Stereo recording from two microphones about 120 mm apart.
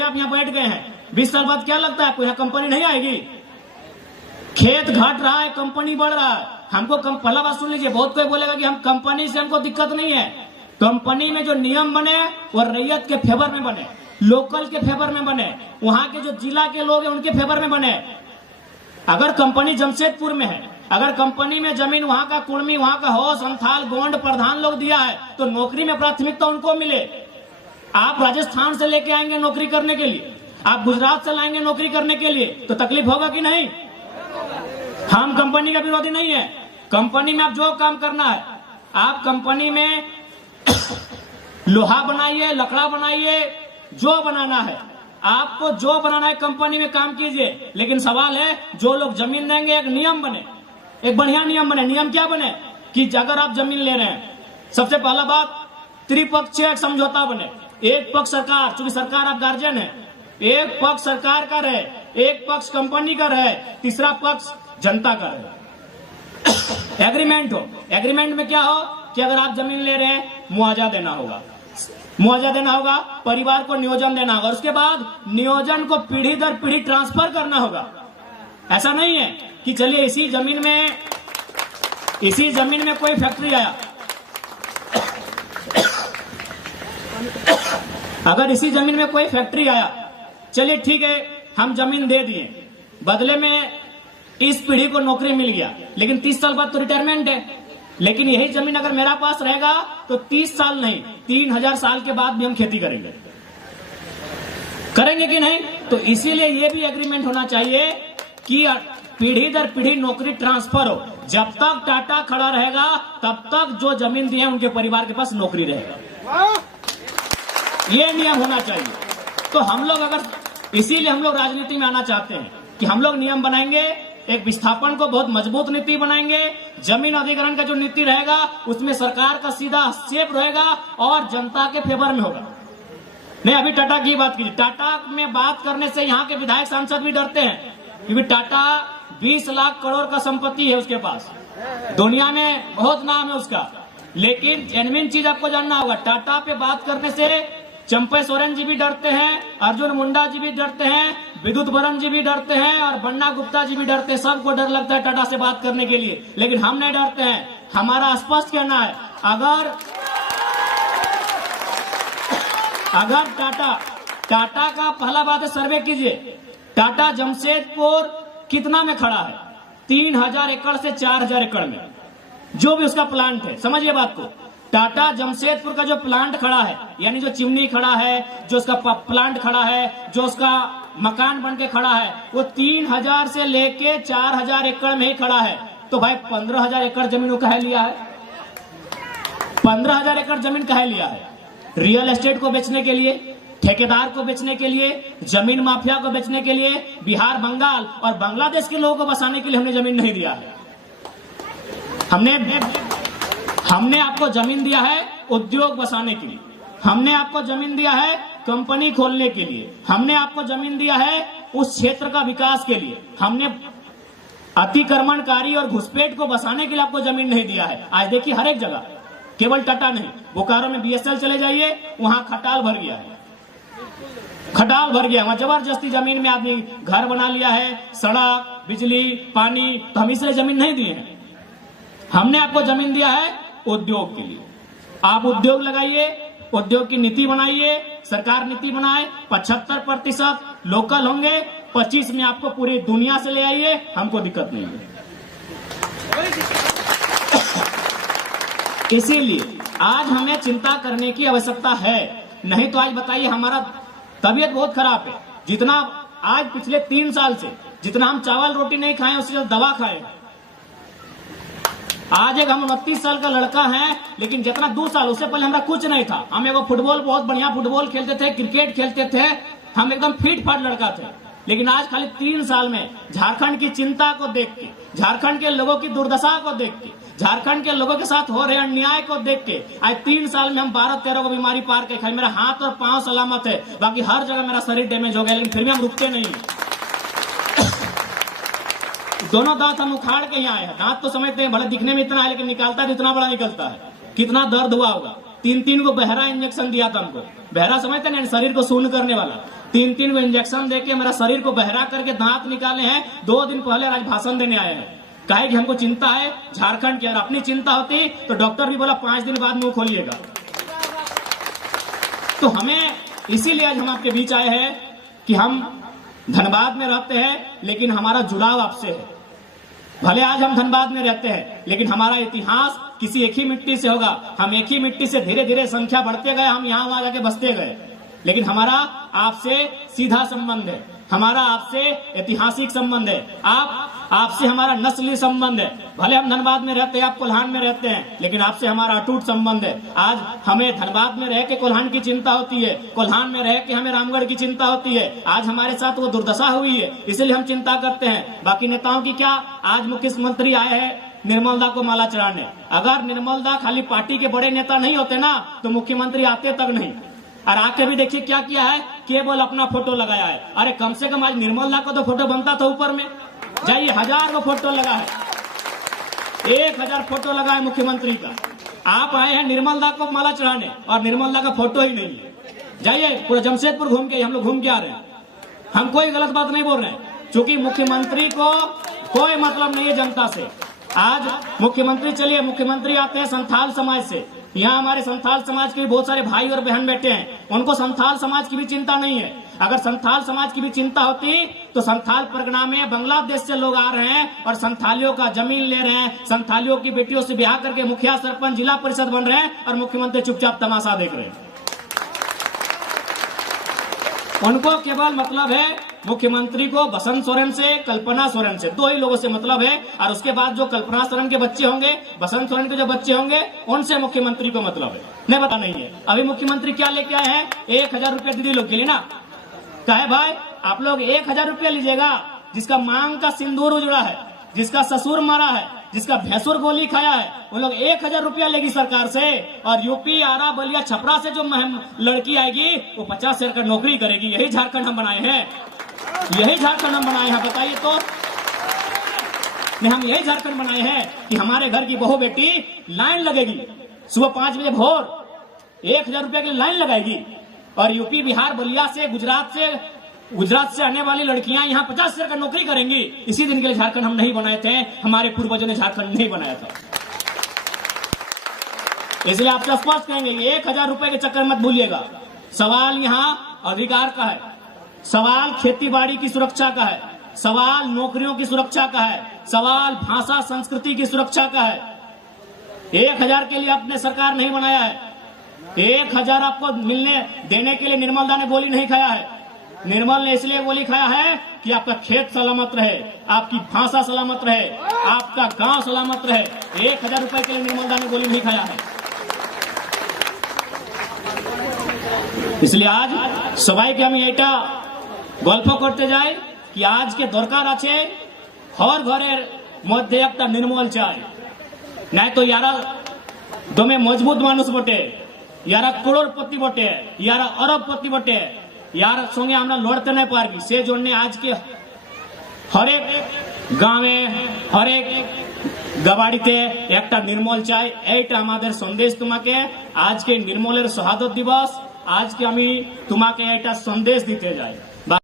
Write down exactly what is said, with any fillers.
आप यहाँ बैठ गए हैं, बीस साल बाद क्या लगता है आपको यहाँ कंपनी नहीं आएगी? खेत घट रहा है, कंपनी बढ़ रहा है। हमको कम, पहला बात सुन लीजिए, बहुत कोई बोलेगा कि हम कंपनी से हमको दिक्कत नहीं है। कंपनी में जो नियम बने वो रैयत के फेवर में बने, लोकल के फेवर में बने, वहां के जो जिला के लोग हैं उनके फेवर में बने। अगर कंपनी जमशेदपुर में है, अगर कंपनी में जमीन वहां का कुर्मी, वहां का हो, संथाल, गोंड, प्रधान लोग दिया है तो नौकरी में प्राथमिकता उनको मिले। आप राजस्थान से लेके आएंगे नौकरी करने के लिए, आप गुजरात से लाएंगे नौकरी करने के लिए, तो तकलीफ होगा कि नहीं? हम कंपनी का विरोधी नहीं है। कंपनी में आप जो काम करना है, आप कंपनी में लोहा बनाइए, लकड़ा बनाइए, जो बनाना है आपको, जो बनाना है कंपनी में काम कीजिए। लेकिन सवाल है, जो लोग जमीन देंगे एक नियम बने, एक बढ़िया नियम बने। नियम क्या बने कि अगर आप जमीन ले रहे हैं, सबसे पहला बात त्रिपक्षीय एक समझौता बने। एक पक्ष सरकार, चूंकि सरकार आप गार्जियन है, एक पक्ष सरकार का रहे, एक पक्ष कंपनी का रहे, तीसरा पक्ष जनता का रहे। एग्रीमेंट हो, एग्रीमेंट में क्या हो कि अगर आप जमीन ले रहे हैं मुआवजा देना होगा, मुआवजा देना होगा, परिवार को नियोजन देना होगा, उसके बाद नियोजन को पीढ़ी दर पीढ़ी ट्रांसफर करना होगा। ऐसा नहीं है कि चलिए इसी जमीन में इसी जमीन में कोई फैक्ट्री आया, अगर इसी जमीन में कोई फैक्ट्री आया, चलिए ठीक है हम जमीन दे दिए, बदले में इस पीढ़ी को नौकरी मिल गया, लेकिन तीस साल बाद तो रिटायरमेंट है। लेकिन यही जमीन अगर मेरा पास रहेगा तो तीस साल नहीं, तीन हजार साल के बाद भी हम खेती करेंगे, करेंगे कि नहीं? तो इसीलिए ये भी एग्रीमेंट होना चाहिए कि पीढ़ी दर पीढ़ी नौकरी ट्रांसफर हो। जब तक टाटा खड़ा रहेगा तब तक जो जमीन दी है उनके परिवार के पास नौकरी रहेगा, ये नियम होना चाहिए। तो हम लोग अगर, इसीलिए हम लोग राजनीति में आना चाहते हैं कि हम लोग नियम बनाएंगे, एक विस्थापन को बहुत मजबूत नीति बनाएंगे, जमीन अधिग्रहण का जो नीति रहेगा उसमें सरकार का सीधा हस्तक्षेप रहेगा और जनता के फेवर में होगा। नहीं, अभी टाटा की बात कीजिए, टाटा में बात करने से यहाँ के विधायक सांसद भी डरते हैं, क्योंकि टाटा बीस लाख करोड़ का संपत्ति है उसके पास, दुनिया में बहुत नाम है उसका। लेकिन जेन्युइन चीज आपको जानना होगा, टाटा पे बात करने से चंपई सोरेन जी भी डरते हैं, अर्जुन मुंडा जी भी डरते हैं, विद्युत बरन जी भी डरते हैं और बन्ना गुप्ता जी भी डरते हैं। सबको डर लगता है टाटा से बात करने के लिए, लेकिन हम नहीं डरते हैं। हमारा स्पष्ट कहना है, अगर अगर टाटा टाटा का पहला बात है, सर्वे कीजिए, टाटा जमशेदपुर कितना में खड़ा है? तीन हजार एकड़ से चार हजार एकड़ में, जो भी उसका प्लांट है। समझिए बात को, टाटा जमशेदपुर का जो प्लांट खड़ा है, यानी जो चिमनी खड़ा है, जो उसका प्लांट खड़ा है, जो उसका मकान बन के खड़ा है, वो तीन हजार से लेके चार हजार एकड़ में ही खड़ा है। तो भाई पंद्रह हजार एकड़ जमीन कहे लिया है? पंद्रह हजार एकड़ जमीन कहे लिया है? रियल एस्टेट को बेचने के लिए, ठेकेदार को बेचने के लिए, जमीन माफिया को बेचने के लिए, बिहार, बंगाल और बांग्लादेश के लोगों को बसाने के लिए हमने जमीन नहीं दिया है। हमने हमने आपको जमीन दिया है उद्योग बसाने के लिए, हमने आपको जमीन दिया है कंपनी खोलने के लिए, हमने आपको जमीन दिया है उस क्षेत्र का विकास के लिए, हमने अतिक्रमणकारी और घुसपैठ को बसाने के लिए आपको जमीन नहीं दिया है। आज देखिए हर एक जगह, केवल टाटा नहीं, बोकारो में बीएसएल चले जाइए, वहां खटाल भर गया है, खटाल भर गया, वहां जबरदस्ती जमीन में आदमी घर बना लिया है, सड़क, बिजली, पानी। तो हम इसलिए जमीन नहीं दिए हैं, हमने आपको जमीन दिया है उद्योग के लिए। आप उद्योग लगाइए, उद्योग की नीति बनाइए, सरकार नीति बनाए, पचहत्तर प्रतिशत लोकल होंगे, पच्चीस में आपको पूरी दुनिया से ले आइए, हमको दिक्कत नहीं है। इसीलिए आज हमें चिंता करने की आवश्यकता है, नहीं तो आज बताइए हमारा तबीयत बहुत खराब है। जितना आज पिछले तीन साल से जितना हम चावल रोटी नहीं खाए उससे ज्यादा दवा खाए। आज एक हम उनतीस साल का लड़का है, लेकिन जितना दो साल उससे पहले हमारा कुछ नहीं था। हम एगो फुटबॉल, बहुत बढ़िया फुटबॉल खेलते थे, क्रिकेट खेलते थे, हम एकदम फिट फाट लड़का थे। लेकिन आज खाली तीन साल में झारखंड की चिंता को देख के, झारखंड के लोगों की दुर्दशा को देख के झारखंड के लोगों के साथ हो रहे अन्याय को देख के आज तीन साल में हम बारह तेरह को बीमारी पार के खाए। मेरा हाथ और पांव सलामत है, बाकी हर जगह मेरा शरीर डैमेज हो गया, लेकिन फिर भी हम रुकते नहीं। दोनों दांत हम उखाड़ के यहाँ आए हैं। दांत तो समझते हैं भले दिखने में इतना है, लेकिन निकालता है इतना बड़ा निकलता है। कितना दर्द हुआ होगा। तीन तीन को बहरा इंजेक्शन दिया था हमको। बहरा समझते हैं शरीर को शून्य करने वाला। तीन तीन को इंजेक्शन देके मेरा शरीर को बहरा करके दांत निकाले हैं। दो दिन पहले आज भाषण देने आए हैं। कहे कि हमको चिंता है झारखंड की, अगर अपनी चिंता होती तो डॉक्टर भी बोला पांच दिन बाद मुंह खोलिएगा। तो हमें इसीलिए आज हम आपके बीच आए हैं कि हम धनबाद में रहते हैं, लेकिन हमारा जुड़ाव आपसे है। भले आज हम धनबाद में रहते हैं, लेकिन हमारा इतिहास किसी एक ही मिट्टी से होगा। हम एक ही मिट्टी से धीरे धीरे संख्या बढ़ते गए, हम यहाँ वहां जाके बसते गए, लेकिन हमारा आपसे सीधा संबंध है। हमारा आपसे ऐतिहासिक संबंध है। आप आपसे हमारा नस्ली संबंध है। भले हम धनबाद में रहते हैं, आप कोल्हान में रहते हैं, लेकिन आपसे हमारा अटूट संबंध है। आज हमें धनबाद में रह के कोल्हान की चिंता होती है, कोल्हान में रह के हमें रामगढ़ की चिंता होती है। आज हमारे साथ वो दुर्दशा हुई है, इसलिए हम चिंता करते हैं। बाकी नेताओं की क्या, आज मुख्यमंत्री आए हैं निर्मल दा को माला चढ़ाने। अगर निर्मल दा खाली पार्टी के बड़े नेता नहीं होते ना, तो मुख्यमंत्री आते तक नहीं। और आके भी देखिए क्या किया है, केवल अपना फोटो लगाया है। अरे कम से कम आज निर्मल दा को तो फोटो बनता था ऊपर में। जाइए, हजार को फोटो लगा है, एक हजार फोटो लगा है मुख्यमंत्री का। आप आए हैं निर्मल दा को माला चढ़ाने और निर्मल दा का फोटो ही नहीं है। जाइए, पूरा जमशेदपुर घूम के हम लोग घूम के आ रहे हैं। हम कोई गलत बात नहीं बोल रहे हैं, क्योंकि मुख्यमंत्री को कोई मतलब नहीं है जनता से। आज मुख्यमंत्री, चलिए मुख्यमंत्री आते हैं संथाल समाज से। यहाँ हमारे संथाल समाज के भी बहुत सारे भाई और बहन बैठे हैं, उनको संथाल समाज की भी चिंता नहीं है। अगर संथाल समाज की भी चिंता होती तो संथाल परगना में बांग्लादेश से लोग आ रहे हैं और संथालियों का जमीन ले रहे हैं, संथालियों की बेटियों से ब्याह करके मुखिया सरपंच जिला परिषद बन रहे हैं, और मुख्यमंत्री चुपचाप तमाशा देख रहे हैं। उनको केवल मतलब है मुख्यमंत्री को बसंत सोरेन से, कल्पना सोरेन से, दो ही लोगों से मतलब है। और उसके बाद जो कल्पना सोरेन के बच्चे होंगे, बसंत सोरेन के जो बच्चे होंगे, उनसे मुख्यमंत्री को मतलब है। नहीं पता नहीं है। अभी मुख्यमंत्री क्या लेके आए हैं, एक हजार रुपया दीदी लोग के लिए ना। कहे भाई आप लोग एक हजार रुपया लीजिएगा, जिसका मांग का सिंदूर उजड़ा है, जिसका ससुर मारा है, जिसका भैंसुर गोली खाया है, उन लोग एक हजार रुपया लेगी सरकार से। और यूपी, आरा, बलिया, छपरा से जो लड़की आएगी वो पचास हजार का नौकरी करेगी। यही झारखंड हम बनाए हैं, यही झारखंड हम बनाए हैं। बताइए तो, नहीं हम यही झारखंड बनाए हैं कि हमारे घर की बहू बेटी लाइन लगेगी सुबह पांच बजे भोर, एक हजार रुपया की लाइन लगाएगी। और यूपी, बिहार, बलिया से, गुजरात से गुजरात से आने वाली लड़कियां यहाँ पचास हजार का नौकरी करेंगी। इसी दिन के लिए झारखंड हम नहीं बनाए थे, हमारे पूर्वजों ने झारखंड नहीं बनाया था। इसलिए आपसे स्पष्ट कहेंगे, एक हजार रुपए के चक्कर मत भूलिएगा। सवाल यहाँ अधिकार का है, सवाल खेती बाड़ी की सुरक्षा का है, सवाल नौकरियों की सुरक्षा का है, सवाल भाषा संस्कृति की सुरक्षा का है। एक हजार के लिए आपने सरकार नहीं बनाया है। एक हजार आपको मिलने देने के लिए निर्मल दा ने गोली नहीं खाया है। निर्मल ने इसलिए गोली खाया है कि आपका खेत सलामत रहे, आपकी भाषा सलामत रहे, आपका गांव सलामत रहे। एक हजार रुपए के लिए निर्मल दा ने गोली नहीं खाया है। इसलिए आज सबाई के আমি এটা গল্প করতে যাই कि आज के দরকার আছে हर ঘরের মধ্যে একটা নির্মল চাই, নাই তো यारा দমে মজবুত মানুষ বটে, यारा करोड़पति বটে, यारा अरबपति বটে, यार संगे আমরা লড়তে না পারবি। সে জন্য আজকে হরেক গ্রামে হরেক গাবাড়িতে একটা নির্মল চাই। এইটা আমাদের সন্দেশ তোমাকে। আজকে নির্মলের শহাদত দিবস, আজকে আমি তোমাকে এটা সন্দেশ দিতে যাই।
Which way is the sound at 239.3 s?
35° left (ahead or behind).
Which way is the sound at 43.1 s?
30° left (ahead or behind).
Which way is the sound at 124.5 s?
30° left (ahead or behind).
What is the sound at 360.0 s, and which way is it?
A man's voice, 30° left (ahead or behind).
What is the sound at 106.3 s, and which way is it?
A man's voice, 40° left (ahead or behind).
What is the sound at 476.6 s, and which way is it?
A man's voice, 40° left (ahead or behind).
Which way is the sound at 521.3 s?
45° left (ahead or behind).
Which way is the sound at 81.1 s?
25° right (ahead or behind).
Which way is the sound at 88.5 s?
30° left (ahead or behind).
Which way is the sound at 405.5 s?
30° left (ahead or behind).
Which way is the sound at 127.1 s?
50° left (ahead or behind).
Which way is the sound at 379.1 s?
40° left (ahead or behind).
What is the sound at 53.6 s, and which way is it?
A man's voice, 45° left (ahead or behind).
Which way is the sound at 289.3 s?
35° left (ahead or behind).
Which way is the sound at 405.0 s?
50° left (ahead or behind).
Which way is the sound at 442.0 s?
30° left (ahead or behind).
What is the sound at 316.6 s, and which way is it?
Speech, 30° left (ahead or behind).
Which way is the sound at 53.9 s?
30° left (ahead or behind).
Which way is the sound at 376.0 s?
30° left (ahead or behind).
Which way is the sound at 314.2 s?
30° left (ahead or behind).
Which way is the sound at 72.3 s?
30° left (ahead or behind).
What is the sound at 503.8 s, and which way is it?
A man's voice, 40° left (ahead or behind).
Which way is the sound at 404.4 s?
40° left (ahead or behind).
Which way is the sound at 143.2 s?
30° left (ahead or behind).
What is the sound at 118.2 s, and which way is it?
A man's voice, 35° left (ahead or behind).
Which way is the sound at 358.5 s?
30° left (ahead or behind).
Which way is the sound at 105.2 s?
30° left (ahead or behind).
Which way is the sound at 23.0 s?
30° left (ahead or behind).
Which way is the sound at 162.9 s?
40° left (ahead or behind).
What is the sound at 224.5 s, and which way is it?
A man's voice, 30° left (ahead or behind).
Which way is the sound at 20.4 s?
35° left (ahead or behind).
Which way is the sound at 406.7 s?
30° left (ahead or behind).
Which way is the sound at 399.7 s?
45° left (ahead or behind).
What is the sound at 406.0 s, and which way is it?
A man's voice, 35° left (ahead or behind).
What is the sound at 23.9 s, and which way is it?
A man's voice, 35° left (ahead or behind).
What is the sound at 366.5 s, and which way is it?
A man's voice, 40° left (ahead or behind).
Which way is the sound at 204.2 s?
30° left (ahead or behind).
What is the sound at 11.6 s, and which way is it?
Speech, 55° left (ahead or behind).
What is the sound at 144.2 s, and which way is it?
A man's voice, 30° left (ahead or behind).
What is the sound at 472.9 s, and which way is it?
A man's voice, 30° left (ahead or behind).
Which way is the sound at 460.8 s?
40° left (ahead or behind).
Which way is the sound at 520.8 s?
30° left (ahead or behind).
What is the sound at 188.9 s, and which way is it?
Speech, 45° left (ahead or behind).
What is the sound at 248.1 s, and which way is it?
Applause, 30° right (ahead or behind).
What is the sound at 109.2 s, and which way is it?
A man's voice, 40° left (ahead or behind).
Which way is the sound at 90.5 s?
30° left (ahead or behind).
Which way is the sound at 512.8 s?
40° left (ahead or behind).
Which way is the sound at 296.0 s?
30° left (ahead or behind).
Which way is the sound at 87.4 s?
Centre (ahead or behind).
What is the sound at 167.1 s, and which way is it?
A man's voice, 30° left (ahead or behind).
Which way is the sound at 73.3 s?
40° left (ahead or behind).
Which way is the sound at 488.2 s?
35° left (ahead or behind).